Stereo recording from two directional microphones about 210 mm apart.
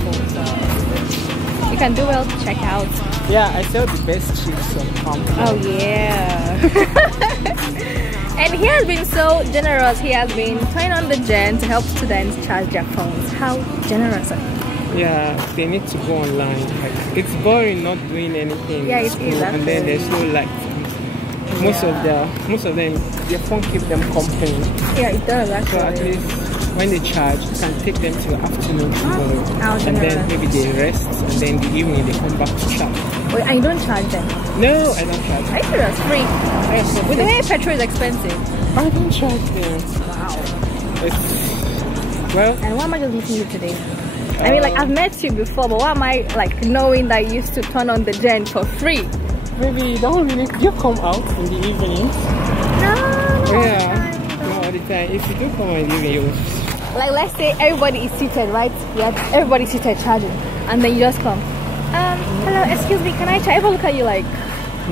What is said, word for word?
So you can do well to check out. Yeah, I sell the best chips on Hong Kong. Oh yeah. And he has been so generous. He has been trying on the gen to help students charge their phones. How generous are you? Yeah, they need to go online. Like, it's boring not doing anything. Yeah, it is. And then there's no like most yeah. of the most of them their phone keeps them company. Yeah, it does actually. So at least when they charge, you can take them to the afternoon tomorrow, oh, and then maybe they rest, and then in the evening they come back to charge. Wait, I don't charge them? No, I don't charge them. I feel it's free. With the way petrol is expensive. I don't charge them. Wow. It's, well. And why am I just meeting you today? I mean, like, I've met you before, but why am I like knowing that you used to turn on the gen for free? Maybe you don't really. You come out in the evening. No. no yeah. No, all the time. If you do come out in the evening, you will. Like, let's say everybody is seated, right? We have everybody seated charging, and then you just come. Um, hello, excuse me, can I charge? Everyone look at you like,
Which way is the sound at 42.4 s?
45° left (ahead or behind).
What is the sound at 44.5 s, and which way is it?
Speech, 10° left (ahead or behind).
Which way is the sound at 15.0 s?
40° left (ahead or behind).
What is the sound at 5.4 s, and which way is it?
Speech, centre (ahead or behind).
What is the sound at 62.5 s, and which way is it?
Speech, 10° left (ahead or behind).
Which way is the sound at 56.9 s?
15° left (ahead or behind).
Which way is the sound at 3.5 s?
20° left (ahead or behind).